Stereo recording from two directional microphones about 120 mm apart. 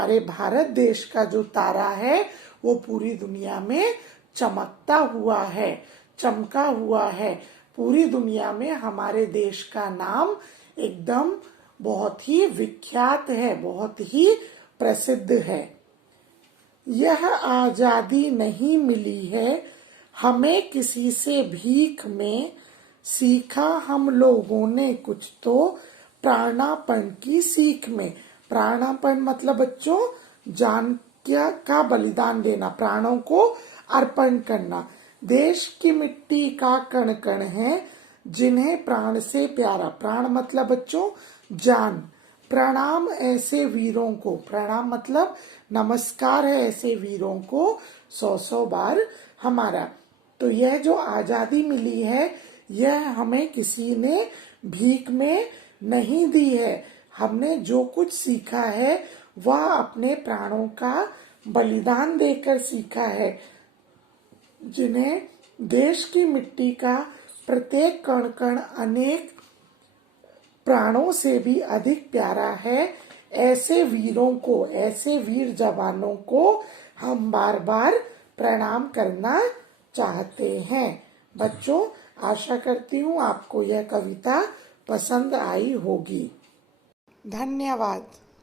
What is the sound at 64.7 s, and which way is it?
A woman's voice, 45° right (ahead or behind).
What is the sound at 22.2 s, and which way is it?
Speech, 45° right (ahead or behind).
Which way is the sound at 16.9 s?
35° right (ahead or behind).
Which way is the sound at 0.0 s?
35° right (ahead or behind).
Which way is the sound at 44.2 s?
35° right (ahead or behind).